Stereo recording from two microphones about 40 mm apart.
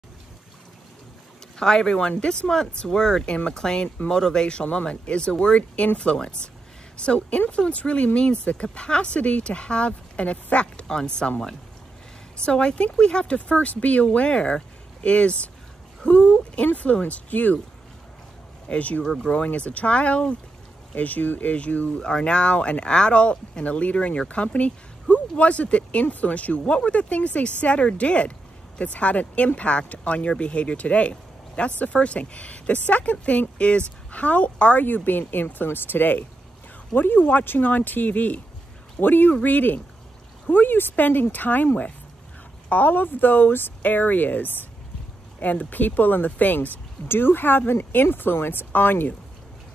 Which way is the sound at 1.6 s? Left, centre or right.
Centre.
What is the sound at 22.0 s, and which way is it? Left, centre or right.
Speech, left.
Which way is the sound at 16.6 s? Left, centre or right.
Left.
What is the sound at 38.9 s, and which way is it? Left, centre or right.
Speech, left.